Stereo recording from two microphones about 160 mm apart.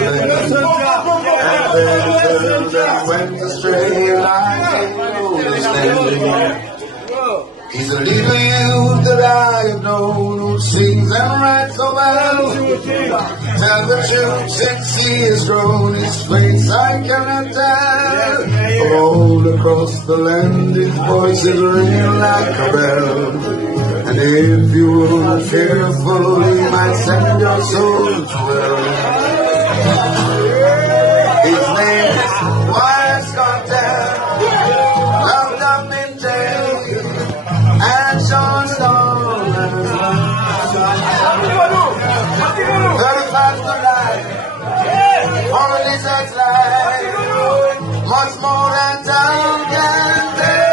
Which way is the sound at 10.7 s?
30° right (ahead or behind).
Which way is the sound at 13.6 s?
30° right (ahead or behind).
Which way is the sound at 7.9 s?
30° right (ahead or behind).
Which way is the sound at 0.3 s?
65° right (ahead or behind).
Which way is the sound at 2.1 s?
60° right (ahead or behind).